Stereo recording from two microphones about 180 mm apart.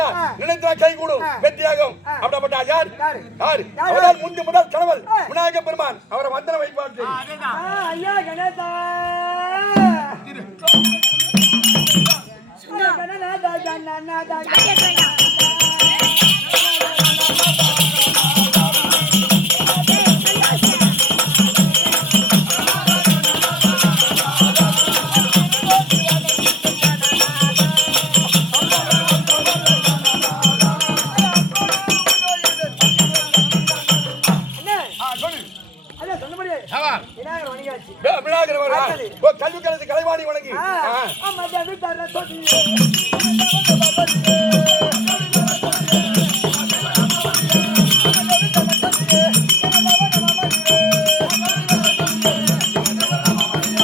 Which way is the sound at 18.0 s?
5° right (ahead or behind).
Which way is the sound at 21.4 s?
10° left (ahead or behind).